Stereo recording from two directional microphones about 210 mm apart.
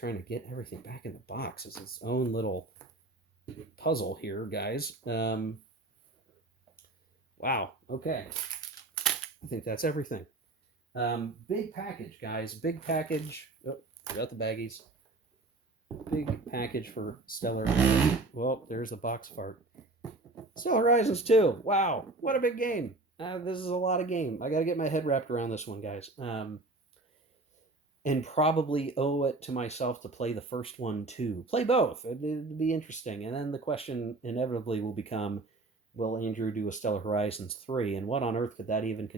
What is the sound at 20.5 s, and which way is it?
A man's voice, 40° left (ahead or behind).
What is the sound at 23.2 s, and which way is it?
A man's voice, 25° left (ahead or behind).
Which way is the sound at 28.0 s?
30° left (ahead or behind).